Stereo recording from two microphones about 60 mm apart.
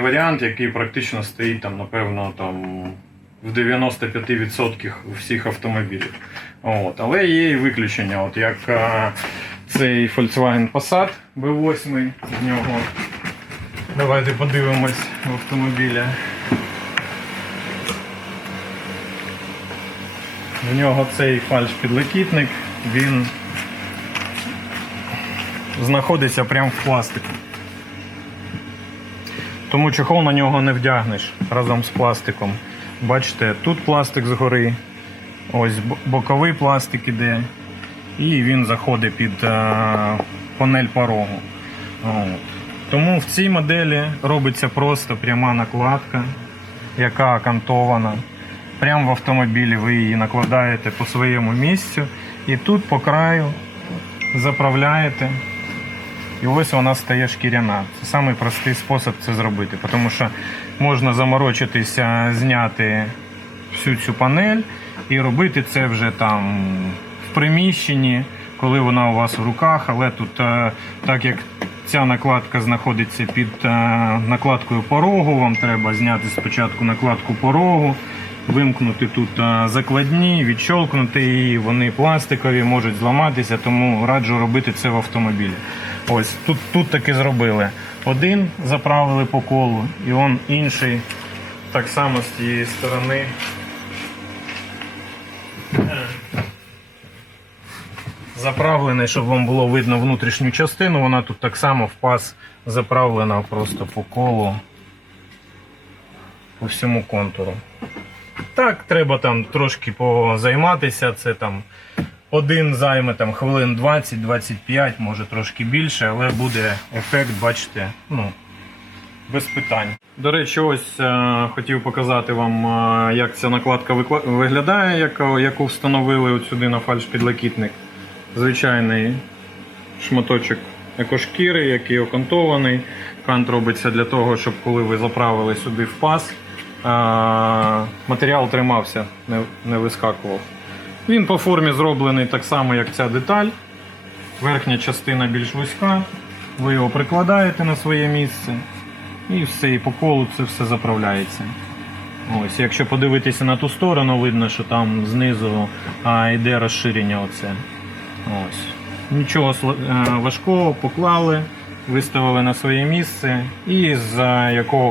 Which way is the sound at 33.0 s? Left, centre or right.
Right.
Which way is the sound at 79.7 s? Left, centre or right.
Right.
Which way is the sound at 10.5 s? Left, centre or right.
Centre.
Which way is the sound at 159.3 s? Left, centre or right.
Right.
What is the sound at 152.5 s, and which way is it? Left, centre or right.
Speech, right.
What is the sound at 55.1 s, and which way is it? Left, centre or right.
Speech, centre.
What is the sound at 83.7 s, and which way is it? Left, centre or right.
Speech, centre.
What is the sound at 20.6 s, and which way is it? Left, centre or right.
Speech, centre.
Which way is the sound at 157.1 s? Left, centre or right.
Centre.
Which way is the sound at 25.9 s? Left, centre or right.
Right.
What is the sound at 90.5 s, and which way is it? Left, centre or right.
Speech, right.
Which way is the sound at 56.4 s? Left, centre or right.
Right.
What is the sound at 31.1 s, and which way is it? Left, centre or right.
Speech, right.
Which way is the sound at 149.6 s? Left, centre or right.
Right.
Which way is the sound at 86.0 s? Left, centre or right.
Right.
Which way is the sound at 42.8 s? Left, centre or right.
Right.